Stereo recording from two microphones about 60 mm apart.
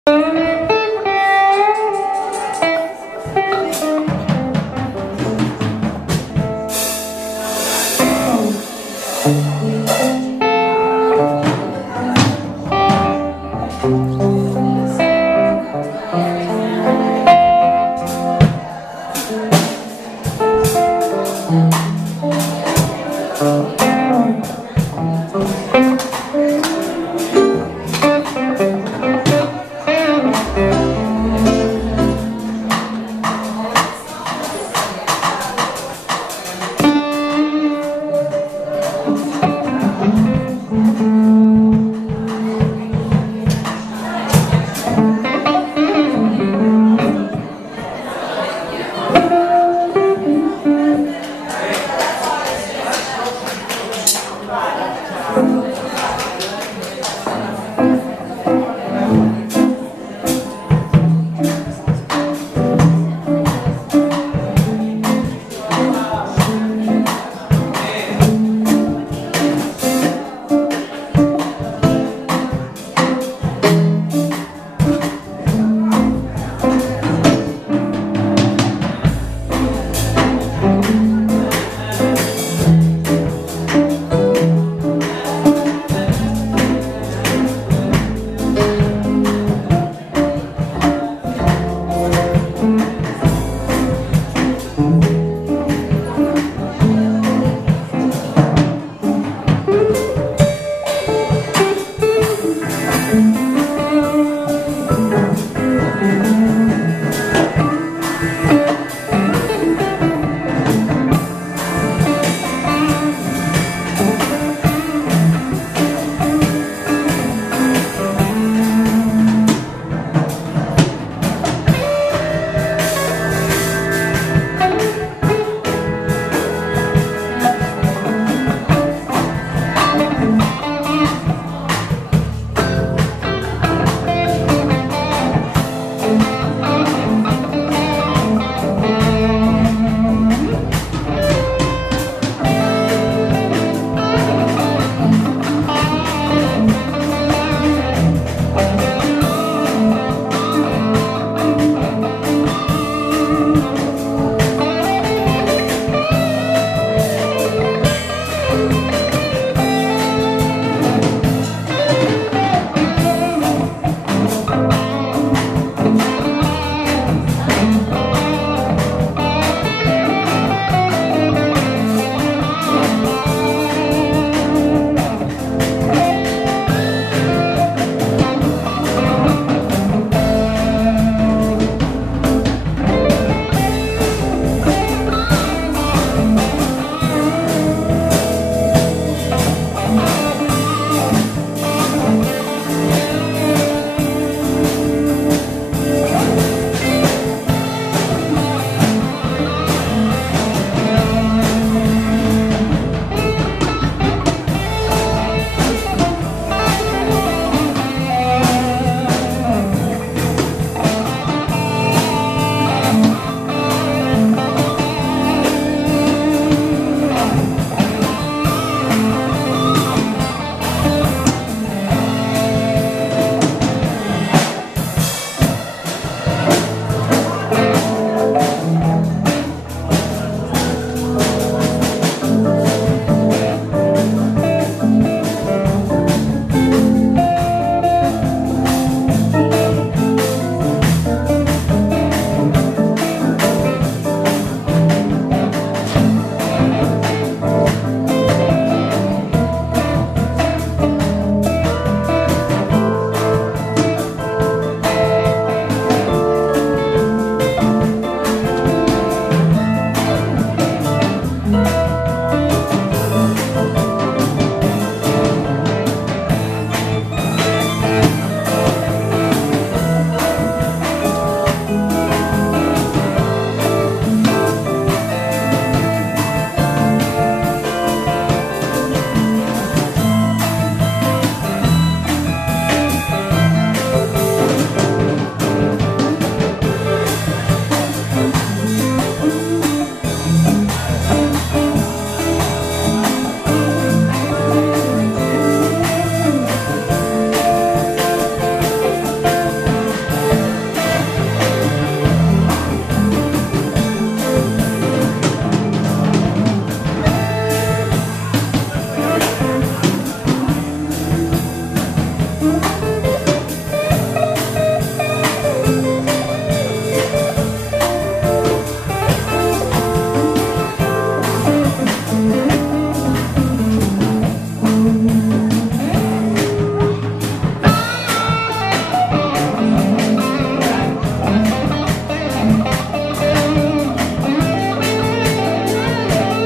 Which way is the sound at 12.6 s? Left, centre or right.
Right.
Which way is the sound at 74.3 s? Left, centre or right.
Centre.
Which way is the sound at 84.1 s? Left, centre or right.
Centre.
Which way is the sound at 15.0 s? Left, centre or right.
Right.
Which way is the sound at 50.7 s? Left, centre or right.
Centre.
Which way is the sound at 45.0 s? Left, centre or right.
Right.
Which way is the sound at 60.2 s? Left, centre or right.
Centre.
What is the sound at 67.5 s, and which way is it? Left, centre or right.
Music, centre.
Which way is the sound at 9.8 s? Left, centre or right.
Centre.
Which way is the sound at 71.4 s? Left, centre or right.
Centre.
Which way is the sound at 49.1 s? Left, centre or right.
Right.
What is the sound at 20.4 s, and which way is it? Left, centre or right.
Music, centre.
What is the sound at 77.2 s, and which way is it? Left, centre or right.
Music, centre.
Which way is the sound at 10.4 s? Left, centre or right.
Centre.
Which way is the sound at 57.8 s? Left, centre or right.
Right.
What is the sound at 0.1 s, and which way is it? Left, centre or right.
Music, right.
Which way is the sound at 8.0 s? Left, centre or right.
Right.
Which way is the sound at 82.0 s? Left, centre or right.
Centre.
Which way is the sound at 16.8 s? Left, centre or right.
Right.